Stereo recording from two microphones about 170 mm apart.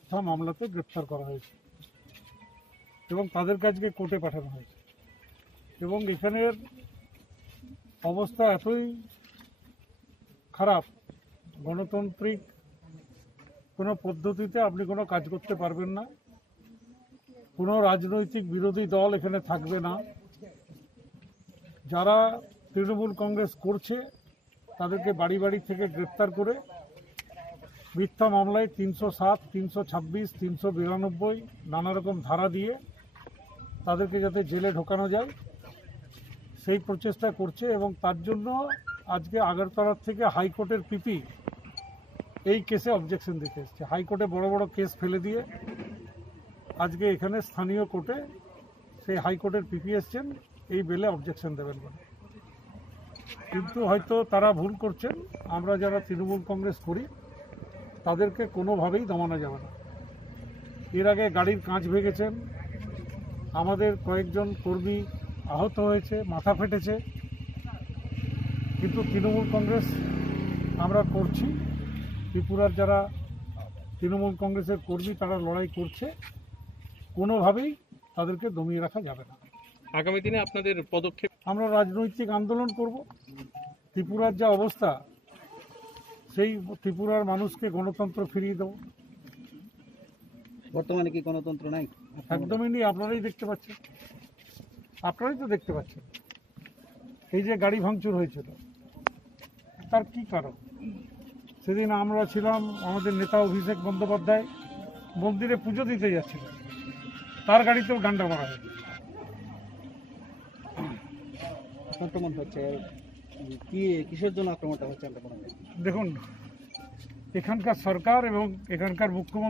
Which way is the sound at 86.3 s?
20° left (ahead or behind).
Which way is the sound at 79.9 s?
75° left (ahead or behind).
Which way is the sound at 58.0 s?
25° left (ahead or behind).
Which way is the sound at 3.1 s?
30° left (ahead or behind).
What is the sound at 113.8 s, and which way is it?
Speech, 70° left (ahead or behind).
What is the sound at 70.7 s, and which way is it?
Speech, 20° left (ahead or behind).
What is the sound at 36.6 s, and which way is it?
Speech, 25° left (ahead or behind).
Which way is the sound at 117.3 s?
20° left (ahead or behind).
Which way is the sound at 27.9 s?
30° left (ahead or behind).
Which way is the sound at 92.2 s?
20° left (ahead or behind).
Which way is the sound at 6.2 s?
25° left (ahead or behind).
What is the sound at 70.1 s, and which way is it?
Vehicle, 55° left (ahead or behind).